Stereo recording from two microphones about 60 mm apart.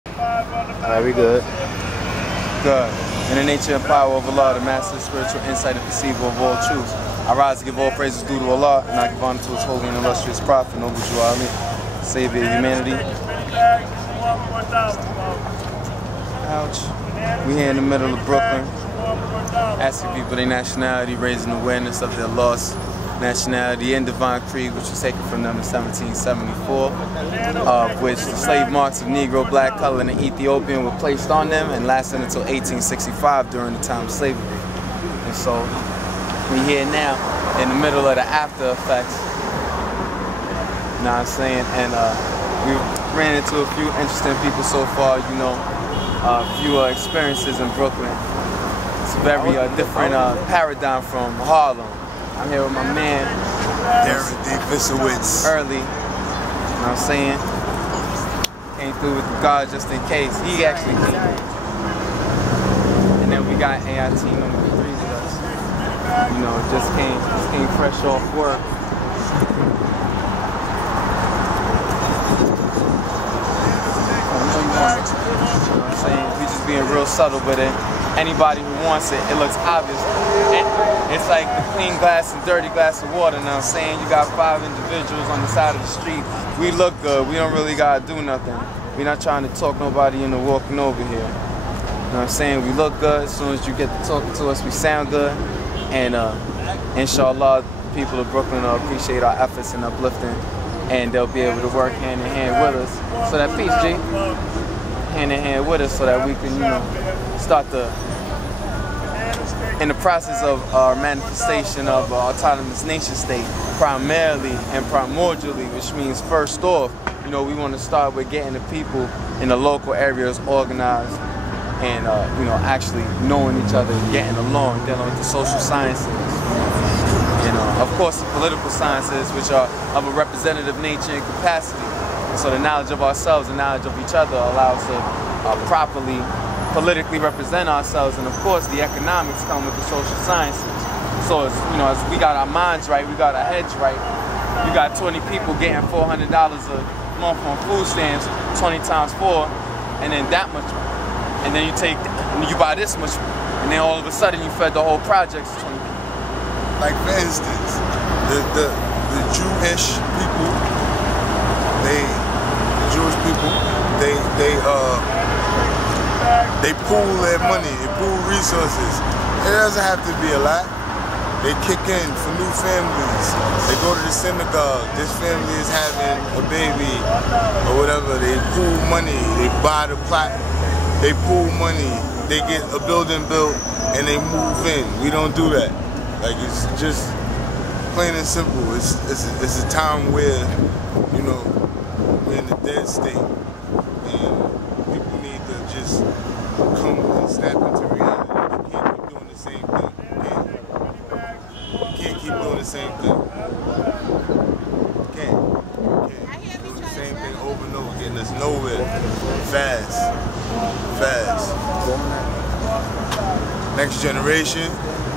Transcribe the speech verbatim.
Alright, we good. Good. In the nature and power of Allah, the master of spiritual insight and perceiver of all truth, I rise to give all praises due to Allah, and I give honor to His holy and illustrious prophet, Noble Jew Ali, Savior of humanity. Ouch. We here in the middle of Brooklyn, asking people their nationality, raising awareness of their lost nationality and divine creed, which was taken from them in seventeen seventy-four, of which the slave marks of Negro, black, color, and Ethiopian were placed on them and lasted until eighteen sixty-five during the time of slavery. And so we're here now in the middle of the after effects, you know what I'm saying? And uh, we ran into a few interesting people so far, you know, a uh, few uh, experiences in Brooklyn. It's a very uh, different uh, paradigm from Harlem. I'm here with my man, Darren D. Visowitz. Early, you know what I'm saying? Came through with the guard just in case. He actually came. And then we got A I T number three with us. You know, just came, just came fresh off work. You know what I'm saying? We just being real subtle with it. Anybody who wants it, it looks obvious. And it's like the clean glass and dirty glass of water, you know what I'm saying? You got five individuals on the side of the street. We look good. We don't really gotta do nothing. We're not trying to talk nobody into walking over here. You know what I'm saying? We look good. As soon as you get to talking to us, we sound good. And uh, inshallah, the people of Brooklyn will appreciate our efforts in uplifting, and they'll be able to work hand in hand with us. So that peace, G. Hand in hand with us so that we can, you know, start the, in the process of our manifestation of our autonomous nation state, primarily and primordially, which means first off, you know, we want to start with getting the people in the local areas organized and, uh, you know, actually knowing each other, getting along, dealing with the social sciences. And, uh, of course, the political sciences, which are of a representative nature and capacity. So the knowledge of ourselves and knowledge of each other allows us to uh, properly, politically represent ourselves. And of course, the economics come with the social sciences. So, as, you know, as we got our minds right, we got our heads right. You got twenty people getting four hundred dollars a month on food stamps, twenty times four, and then that much. And then you take, and you buy this much, and then all of a sudden you fed the whole project to twenty people. Like for instance, the the, the Jewish people, they the Jewish people, they they uh they pool their money, they pool resources. It doesn't have to be a lot. They kick in for new families. They go to the synagogue. This family is having a baby or whatever. They pool money. They buy the plot. They pool money. They get a building built and they move in. We don't do that. Like, it's just plain and simple. It's it's a, it's a time where, you know, we're in a dead state and people need to just come and snap into reality. You can't keep doing the same thing. You can't keep doing the same thing. You can't. You can't. Doing the same thing over and over again. There's nowhere. Fast. Fast. Next generation.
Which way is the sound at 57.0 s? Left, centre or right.
Centre.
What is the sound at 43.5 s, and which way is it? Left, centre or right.
Speech, right.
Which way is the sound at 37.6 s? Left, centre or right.
Centre.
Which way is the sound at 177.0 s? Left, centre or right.
Centre.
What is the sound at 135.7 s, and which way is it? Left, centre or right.
Speech, centre.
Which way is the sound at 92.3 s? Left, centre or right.
Centre.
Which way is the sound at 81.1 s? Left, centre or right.
Centre.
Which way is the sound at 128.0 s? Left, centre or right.
Centre.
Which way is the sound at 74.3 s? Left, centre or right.
Centre.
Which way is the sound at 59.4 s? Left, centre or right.
Centre.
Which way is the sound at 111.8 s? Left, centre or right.
Right.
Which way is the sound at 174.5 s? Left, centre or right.
Centre.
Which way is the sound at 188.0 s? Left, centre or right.
Centre.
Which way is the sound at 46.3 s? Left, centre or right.
Centre.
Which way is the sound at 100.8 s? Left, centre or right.
Centre.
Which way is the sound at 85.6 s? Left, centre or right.
Centre.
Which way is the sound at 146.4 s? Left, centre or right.
Centre.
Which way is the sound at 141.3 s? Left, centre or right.
Centre.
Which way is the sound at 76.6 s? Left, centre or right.
Centre.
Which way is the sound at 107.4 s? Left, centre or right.
Centre.